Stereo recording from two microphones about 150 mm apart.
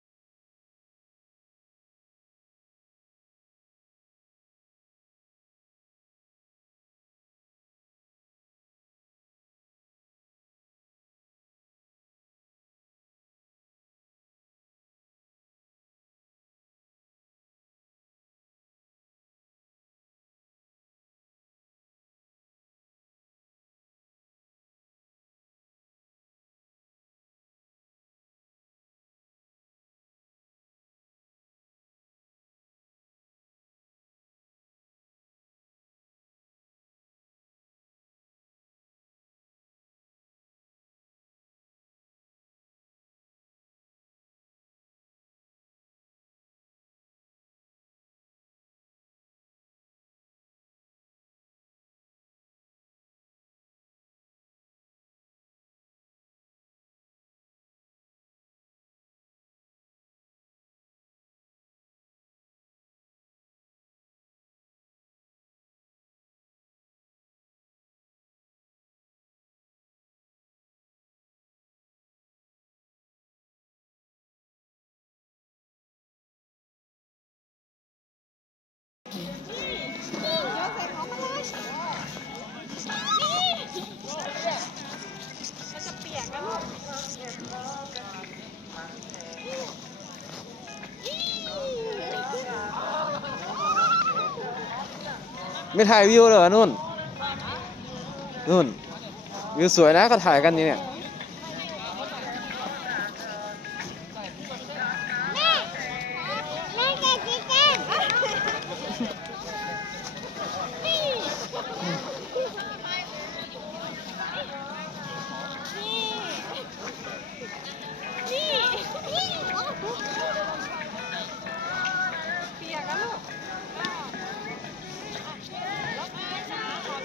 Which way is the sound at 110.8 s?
65° right (ahead or behind).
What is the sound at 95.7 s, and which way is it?
Speech, 10° left (ahead or behind).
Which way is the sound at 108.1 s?
60° right (ahead or behind).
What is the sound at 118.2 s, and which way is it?
Music, 50° right (ahead or behind).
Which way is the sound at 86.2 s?
Centre (ahead or behind).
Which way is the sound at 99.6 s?
5° left (ahead or behind).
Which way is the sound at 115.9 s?
55° right (ahead or behind).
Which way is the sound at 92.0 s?
25° right (ahead or behind).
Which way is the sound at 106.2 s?
15° right (ahead or behind).